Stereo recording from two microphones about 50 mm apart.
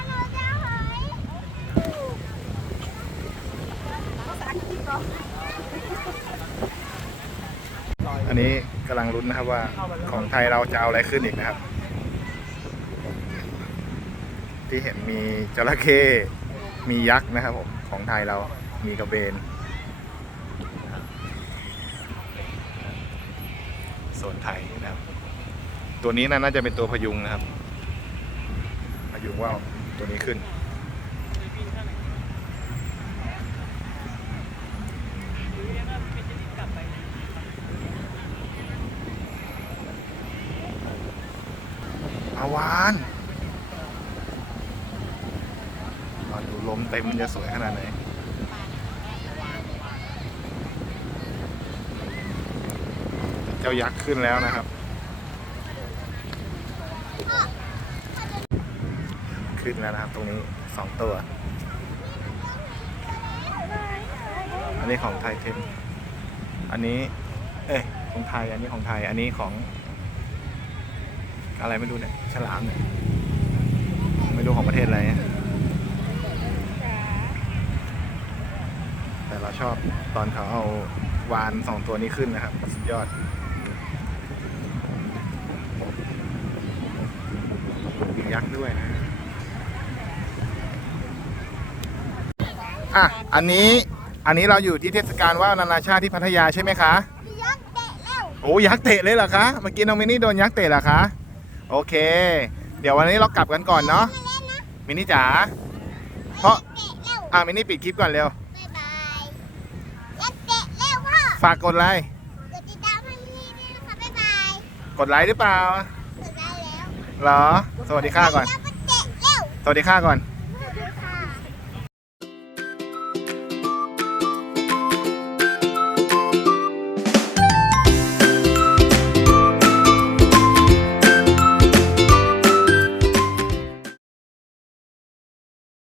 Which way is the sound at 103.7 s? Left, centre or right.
Centre.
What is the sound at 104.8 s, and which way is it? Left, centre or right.
Speech, left.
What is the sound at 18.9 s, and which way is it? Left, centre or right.
Speech, left.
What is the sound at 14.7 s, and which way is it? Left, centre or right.
Speech, left.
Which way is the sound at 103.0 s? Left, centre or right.
Left.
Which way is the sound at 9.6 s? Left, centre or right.
Left.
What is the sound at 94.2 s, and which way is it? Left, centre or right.
Speech, left.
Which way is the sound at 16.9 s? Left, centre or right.
Left.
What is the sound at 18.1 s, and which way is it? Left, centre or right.
Speech, left.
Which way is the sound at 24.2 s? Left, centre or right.
Centre.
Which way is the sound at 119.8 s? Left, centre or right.
Left.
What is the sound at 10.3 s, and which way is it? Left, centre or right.
Speech, left.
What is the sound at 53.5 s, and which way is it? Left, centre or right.
Speech, centre.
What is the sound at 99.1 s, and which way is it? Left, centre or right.
Speech, left.